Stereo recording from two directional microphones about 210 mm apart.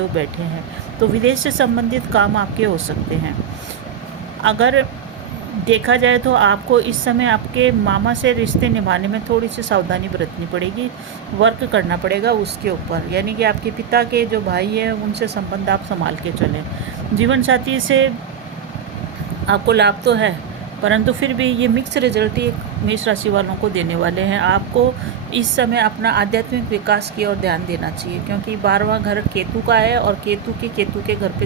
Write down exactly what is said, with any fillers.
बैठे हैं तो विदेश से संबंधित काम आपके हो सकते हैं। अगर देखा जाए तो आपको इस समय आपके मामा से रिश्ते निभाने में थोड़ी सी सावधानी बरतनी पड़ेगी, वर्क करना पड़ेगा उसके ऊपर, यानी कि आपके पिता के जो भाई हैं उनसे संबंध आप संभाल के चलें। जीवन साथी से आपको लाभ तो है, परंतु फिर भी ये मिक्स रिजल्ट ही मेष राशि वालों को देने वाले हैं। आपको इस समय अपना आध्यात्मिक विकास की ओर ध्यान देना चाहिए, क्योंकि बारहवां घर केतु का है और केतु के केतु के घर पे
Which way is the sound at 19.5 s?
55° right (ahead or behind).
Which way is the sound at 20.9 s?
70° right (ahead or behind).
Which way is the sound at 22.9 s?
65° right (ahead or behind).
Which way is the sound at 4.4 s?
70° right (ahead or behind).